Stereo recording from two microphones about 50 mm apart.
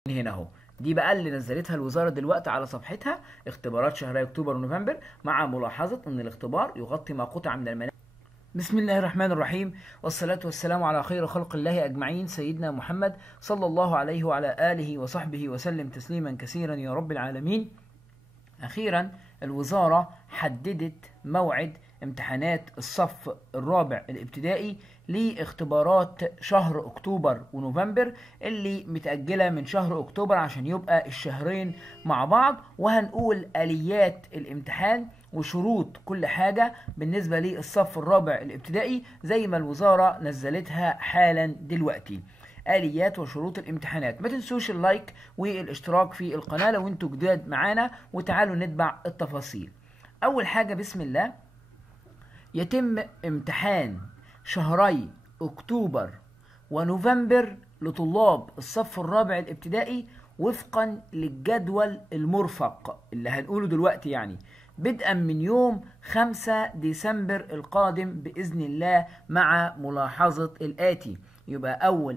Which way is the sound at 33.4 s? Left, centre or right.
Left.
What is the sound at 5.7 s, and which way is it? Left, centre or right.
Speech, centre.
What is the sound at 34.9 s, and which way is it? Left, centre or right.
Speech, centre.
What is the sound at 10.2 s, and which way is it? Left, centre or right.
Speech, left.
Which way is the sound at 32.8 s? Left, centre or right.
Left.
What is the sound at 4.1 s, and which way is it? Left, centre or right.
Speech, centre.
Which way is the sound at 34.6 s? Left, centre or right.
Centre.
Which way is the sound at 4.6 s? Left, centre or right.
Left.